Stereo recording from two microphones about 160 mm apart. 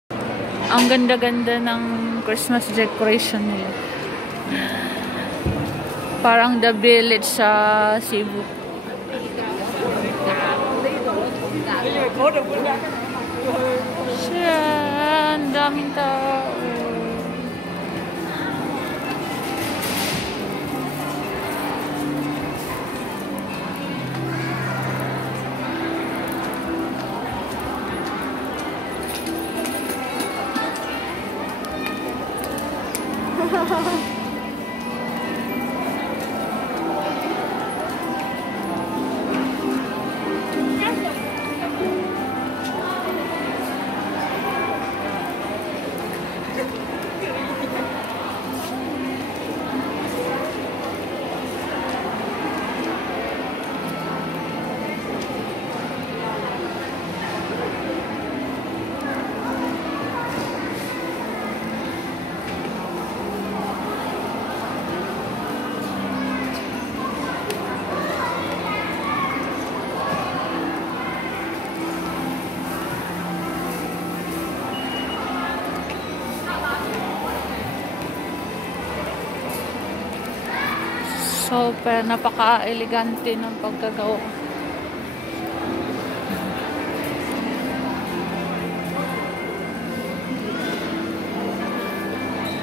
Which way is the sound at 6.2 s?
20° right (ahead or behind).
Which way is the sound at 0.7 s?
5° right (ahead or behind).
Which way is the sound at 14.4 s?
Centre (ahead or behind).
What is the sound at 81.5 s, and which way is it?
A woman's voice, centre (ahead or behind).